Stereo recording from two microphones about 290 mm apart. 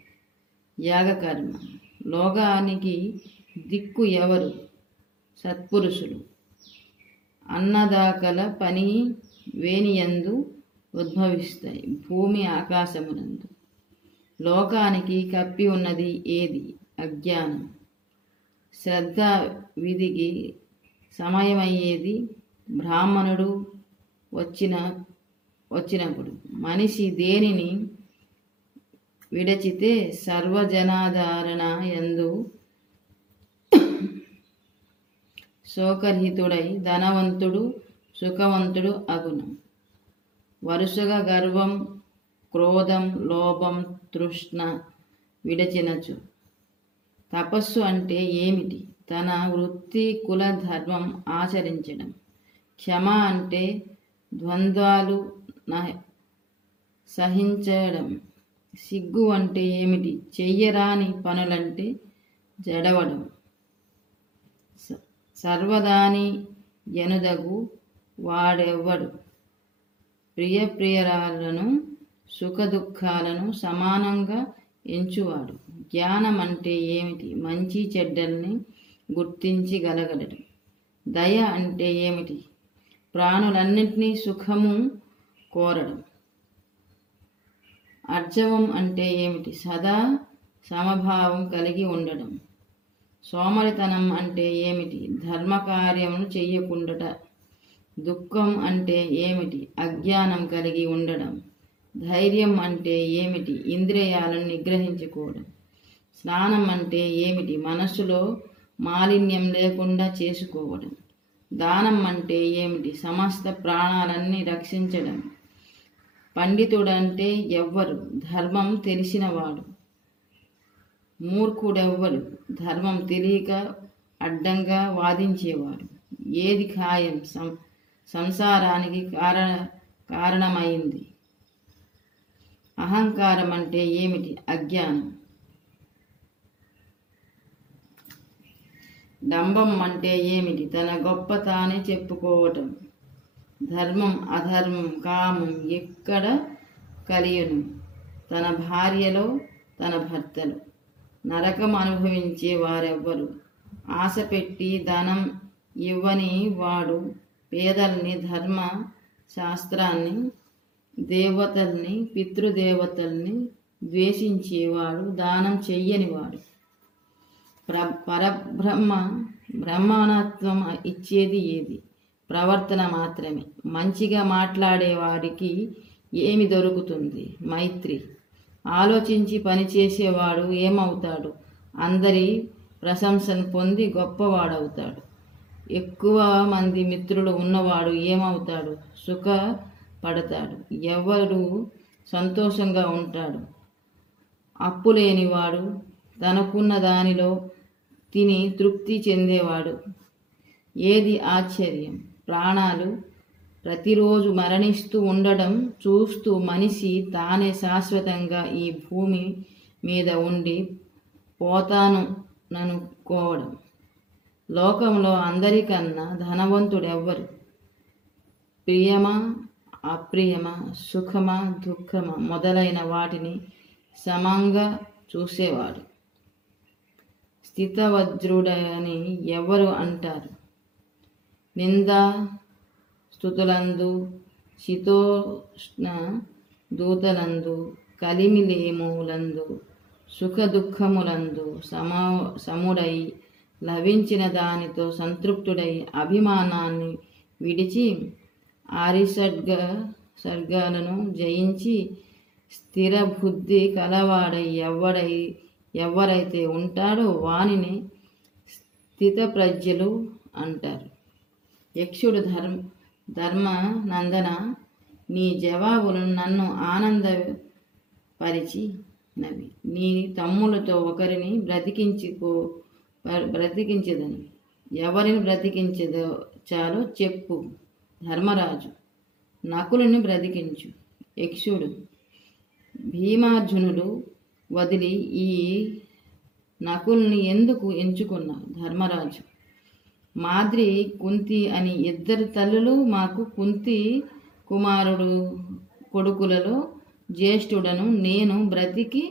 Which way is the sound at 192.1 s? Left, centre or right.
Left.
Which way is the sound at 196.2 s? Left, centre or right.
Centre.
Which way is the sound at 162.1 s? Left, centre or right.
Left.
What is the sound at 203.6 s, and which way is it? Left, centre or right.
Speech, centre.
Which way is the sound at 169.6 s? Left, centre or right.
Centre.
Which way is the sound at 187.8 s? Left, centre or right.
Centre.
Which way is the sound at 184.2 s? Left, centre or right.
Centre.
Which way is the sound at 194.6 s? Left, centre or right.
Centre.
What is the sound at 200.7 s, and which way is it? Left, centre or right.
Speech, centre.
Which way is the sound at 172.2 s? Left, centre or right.
Centre.